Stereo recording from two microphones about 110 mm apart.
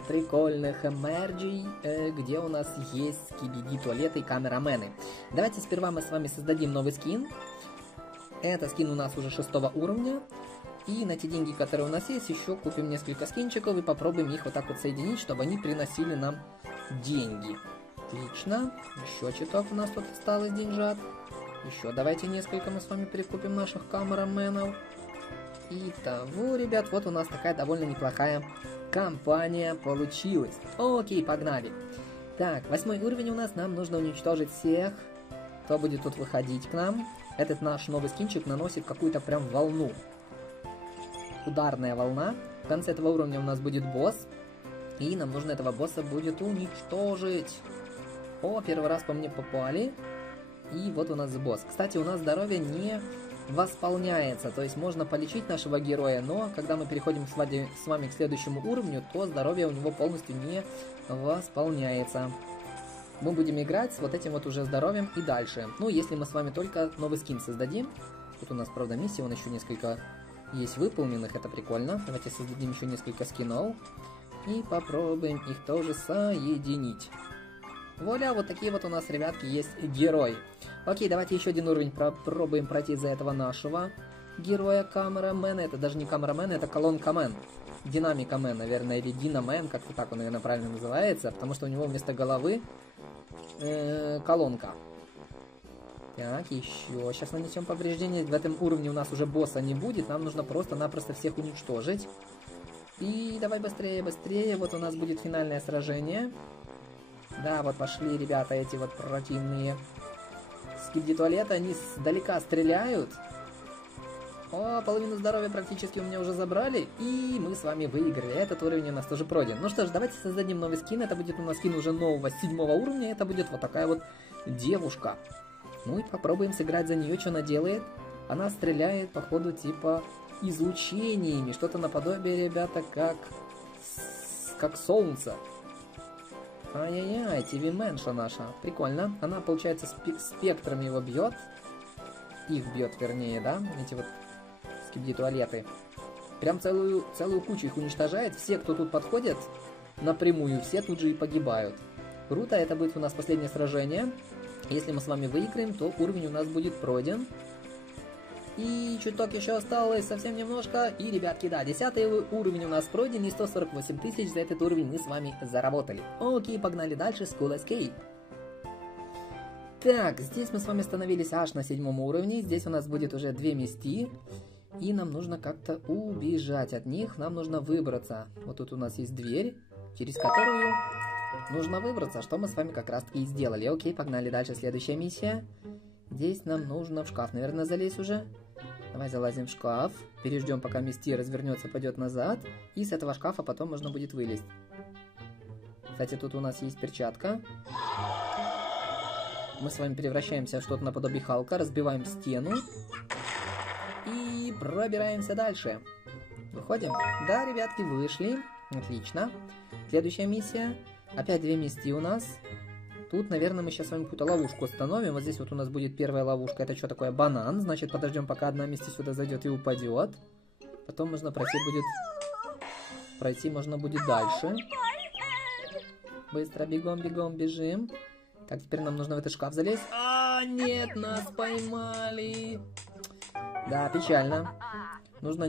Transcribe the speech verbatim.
прикольных эмоджи, где у нас есть скибиди туалеты и камерамены. Давайте сперва мы с вами создадим новый скин. Это скин у нас уже шестого уровня. И на те деньги, которые у нас есть, еще купим несколько скинчиков и попробуем их вот так вот соединить, чтобы они приносили нам деньги. Отлично. Еще чуток у нас тут осталось деньжат. Еще давайте несколько мы с вами прикупим наших камераменов. Итого, ребят, вот у нас такая довольно неплохая компания получилась. Окей, погнали. Так, восьмой уровень у нас. Нам нужно уничтожить всех, кто будет тут выходить к нам. Этот наш новый скинчик наносит какую-то прям волну. Ударная волна. В конце этого уровня у нас будет босс. И нам нужно этого босса будет уничтожить. О, первый раз по мне попали. И вот у нас босс. Кстати, у нас здоровье не восполняется. То есть можно полечить нашего героя, но когда мы переходим с вами к следующему уровню, то здоровье у него полностью не восполняется. Мы будем играть с вот этим вот уже здоровьем и дальше. Ну, если мы с вами только новый скин создадим. Тут у нас, правда, миссия, он еще несколько есть выполненных, это прикольно. Давайте создадим еще несколько скинов. И попробуем их тоже соединить. Вуаля, вот такие вот у нас, ребятки, есть герой. Окей, давайте еще один уровень попробуем пройти за этого нашего героя камерамена. Это даже не камерамен, это колонка-мен. Динамика-мен, наверное, или динамен, как-то так он, наверное, правильно называется. Потому что у него вместо головы э, колонка. Так, еще сейчас нанесем повреждение. В этом уровне у нас уже босса не будет. Нам нужно просто-напросто всех уничтожить. И давай быстрее, быстрее. Вот у нас будет финальное сражение. Да, вот пошли ребята эти вот противные скибиди туалета. Они сдалека стреляют. О, половину здоровья практически у меня уже забрали. И мы с вами выиграли. Этот уровень у нас тоже пройден. Ну что ж, давайте создадим новый скин. Это будет у нас скин уже нового седьмого уровня. Это будет вот такая вот девушка. Ну и попробуем сыграть за нее, что она делает. Она стреляет, походу, типа излучениями. Что-то наподобие, ребята, как, как солнце. Ай-яй-яй, ти ви-менша наша. Прикольно. Она, получается, спе спектрами его бьет. Их бьет, вернее, да? Эти вот скибиди туалеты. Прям целую, целую кучу их уничтожает. Все, кто тут подходят напрямую, все тут же и погибают. Круто, это будет у нас последнее сражение. Если мы с вами выиграем, то уровень у нас будет пройден. И чуток еще осталось, совсем немножко. И, ребятки, да, десятый уровень у нас пройден. И сто сорок восемь тысяч за этот уровень мы с вами заработали. Окей, погнали дальше. School Escape. Так, здесь мы с вами остановились аж на седьмом уровне. Здесь у нас будет уже две мести. И нам нужно как-то убежать от них. Нам нужно выбраться. Вот тут у нас есть дверь, через которую нужно выбраться, что мы с вами как раз таки и сделали. Окей, погнали дальше. Следующая миссия. Здесь нам нужно в шкаф, наверное, залезть уже. Давай залазим в шкаф. Переждем, пока мисти развернется, пойдет назад. И с этого шкафа потом можно будет вылезть. Кстати, тут у нас есть перчатка. Мы с вами превращаемся в что-то наподобие Халка. Разбиваем стену. И пробираемся дальше. Выходим? Да, ребятки, вышли. Отлично. Следующая миссия. Опять две мисти у нас. Тут, наверное, мы сейчас с вами какую-то ловушку установим. Вот здесь вот у нас будет первая ловушка. Это что такое? Банан. Значит, подождем, пока одна мисти сюда зайдет и упадет. Потом можно пройти будет... Пройти можно будет дальше. Быстро, бегом, бегом, бежим. Так, теперь нам нужно в этот шкаф залезть. А, нет, нас поймали. Да, печально. Нужно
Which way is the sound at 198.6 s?
25° left (ahead or behind).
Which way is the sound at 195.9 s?
40° left (ahead or behind).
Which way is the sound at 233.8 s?
45° left (ahead or behind).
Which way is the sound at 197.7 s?
25° left (ahead or behind).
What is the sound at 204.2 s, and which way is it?
Speech, 40° left (ahead or behind).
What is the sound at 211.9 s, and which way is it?
Speech, 35° left (ahead or behind).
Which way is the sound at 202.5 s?
25° left (ahead or behind).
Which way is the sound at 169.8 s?
40° left (ahead or behind).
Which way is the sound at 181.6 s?
40° left (ahead or behind).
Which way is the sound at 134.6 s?
40° left (ahead or behind).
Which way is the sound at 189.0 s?
35° left (ahead or behind).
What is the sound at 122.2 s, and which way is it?
Speech, 45° left (ahead or behind).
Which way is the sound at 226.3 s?
40° left (ahead or behind).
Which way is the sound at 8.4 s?
40° left (ahead or behind).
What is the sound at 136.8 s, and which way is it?
Speech, 40° left (ahead or behind).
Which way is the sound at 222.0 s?
25° left (ahead or behind).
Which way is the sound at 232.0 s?
45° left (ahead or behind).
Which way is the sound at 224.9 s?
Centre (ahead or behind).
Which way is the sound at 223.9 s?
30° left (ahead or behind).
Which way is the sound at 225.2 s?
25° left (ahead or behind).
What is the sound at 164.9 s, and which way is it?
Speech, 45° left (ahead or behind).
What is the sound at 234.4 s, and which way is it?
Music, 20° left (ahead or behind).